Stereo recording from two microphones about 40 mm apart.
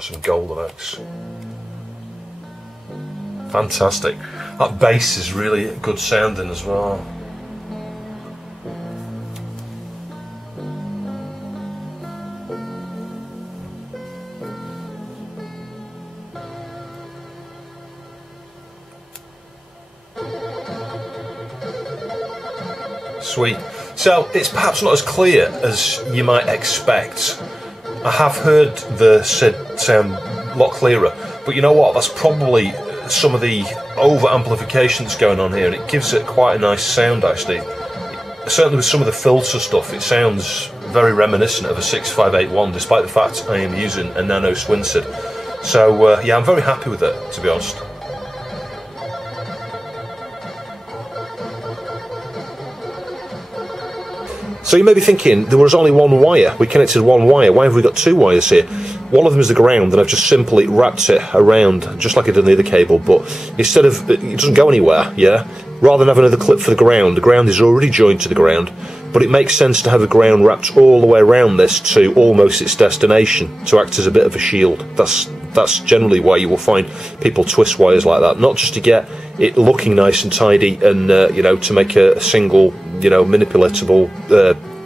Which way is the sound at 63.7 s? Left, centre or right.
Centre.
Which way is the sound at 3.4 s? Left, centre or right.
Centre.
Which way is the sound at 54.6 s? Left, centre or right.
Centre.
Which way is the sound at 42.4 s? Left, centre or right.
Centre.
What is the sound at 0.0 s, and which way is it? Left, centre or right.
Speech, centre.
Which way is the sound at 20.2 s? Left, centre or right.
Centre.